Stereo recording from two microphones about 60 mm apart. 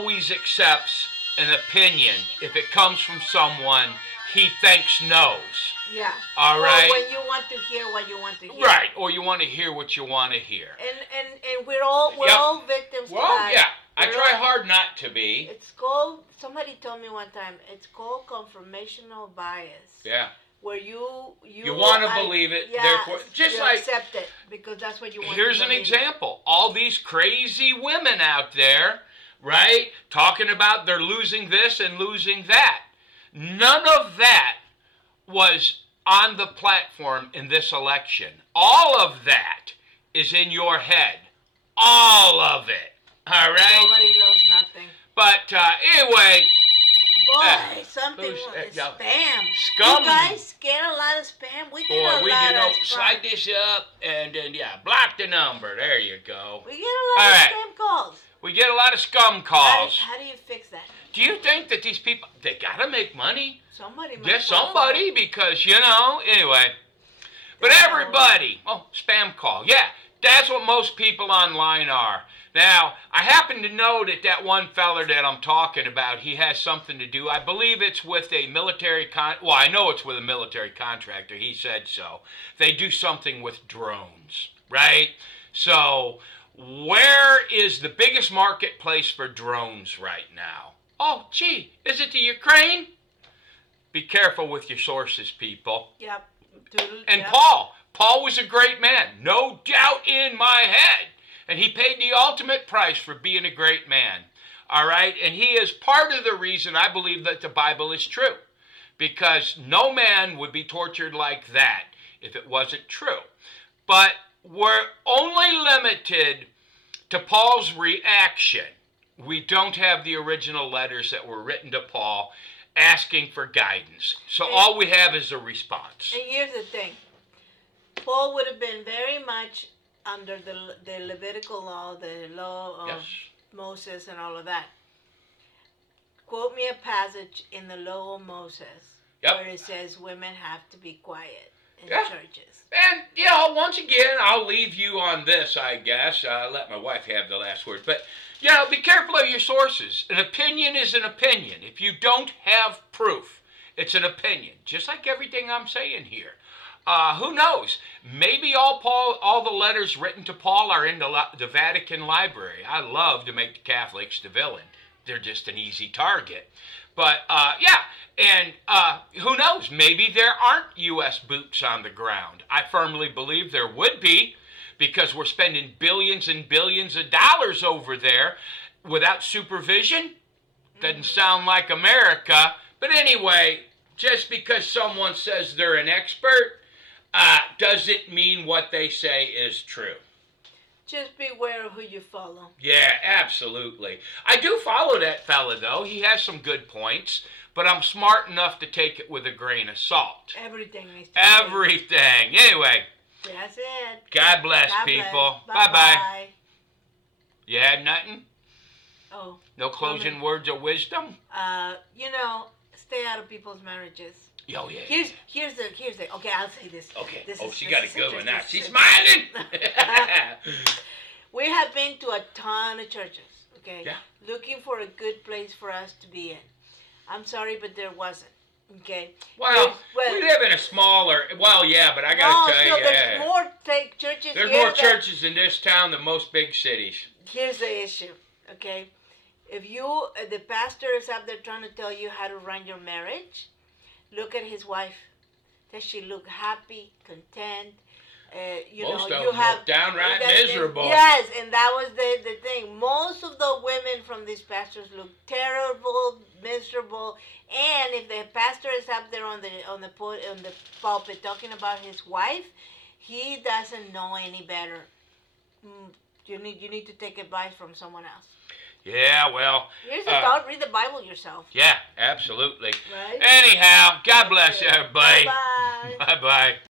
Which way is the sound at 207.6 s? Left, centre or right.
Right.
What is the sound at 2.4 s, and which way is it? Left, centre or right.
Speech, right.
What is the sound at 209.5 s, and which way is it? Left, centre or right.
A man's voice, right.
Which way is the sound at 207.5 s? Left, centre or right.
Right.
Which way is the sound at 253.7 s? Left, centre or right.
Left.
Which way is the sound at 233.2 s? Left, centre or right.
Left.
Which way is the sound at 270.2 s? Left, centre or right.
Left.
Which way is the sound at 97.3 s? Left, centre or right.
Right.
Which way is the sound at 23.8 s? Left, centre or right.
Left.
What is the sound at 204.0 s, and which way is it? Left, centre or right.
A man's voice, right.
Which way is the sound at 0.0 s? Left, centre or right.
Right.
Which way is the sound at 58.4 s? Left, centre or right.
Right.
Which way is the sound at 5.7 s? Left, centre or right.
Left.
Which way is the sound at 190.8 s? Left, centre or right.
Left.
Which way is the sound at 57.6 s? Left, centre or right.
Left.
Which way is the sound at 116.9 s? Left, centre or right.
Right.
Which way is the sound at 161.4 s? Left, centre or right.
Right.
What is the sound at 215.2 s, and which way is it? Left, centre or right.
Speech, left.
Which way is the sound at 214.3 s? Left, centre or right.
Right.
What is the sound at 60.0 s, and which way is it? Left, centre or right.
A woman's voice, left.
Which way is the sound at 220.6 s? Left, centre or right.
Left.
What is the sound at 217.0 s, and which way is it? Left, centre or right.
A man's voice, right.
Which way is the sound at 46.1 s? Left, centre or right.
Right.